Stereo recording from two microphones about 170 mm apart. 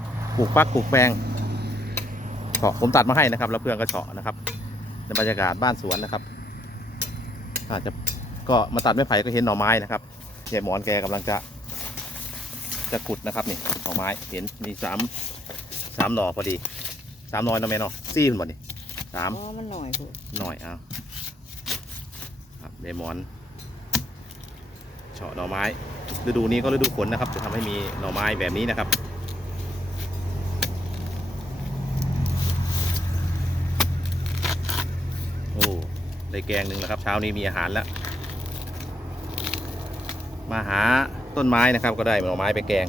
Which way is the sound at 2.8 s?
15° left (ahead or behind).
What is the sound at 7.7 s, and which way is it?
Speech, 30° left (ahead or behind).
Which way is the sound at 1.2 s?
70° right (ahead or behind).